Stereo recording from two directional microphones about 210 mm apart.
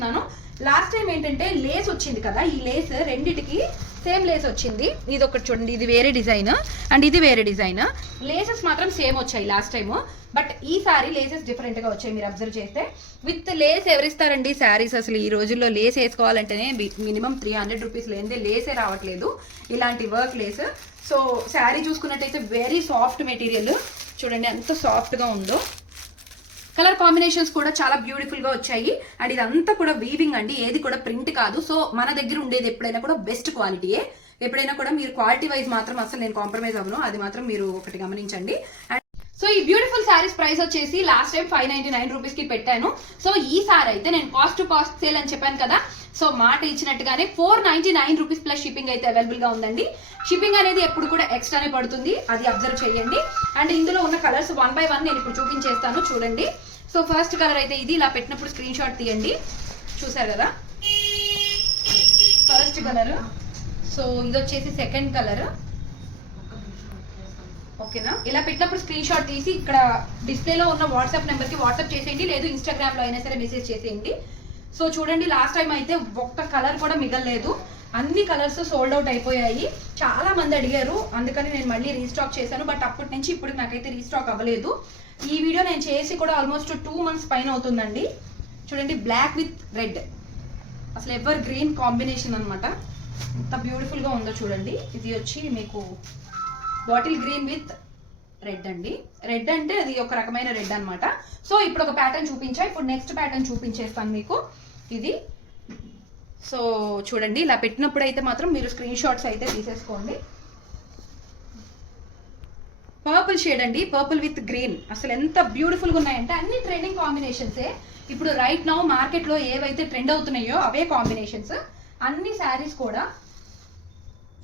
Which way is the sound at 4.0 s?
60° right (ahead or behind).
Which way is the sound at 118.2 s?
35° right (ahead or behind).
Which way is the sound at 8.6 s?
35° right (ahead or behind).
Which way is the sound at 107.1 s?
40° right (ahead or behind).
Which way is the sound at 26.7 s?
25° right (ahead or behind).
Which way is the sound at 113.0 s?
40° right (ahead or behind).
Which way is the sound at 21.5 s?
15° right (ahead or behind).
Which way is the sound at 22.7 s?
30° right (ahead or behind).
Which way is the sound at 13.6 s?
40° right (ahead or behind).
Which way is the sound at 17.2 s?
20° right (ahead or behind).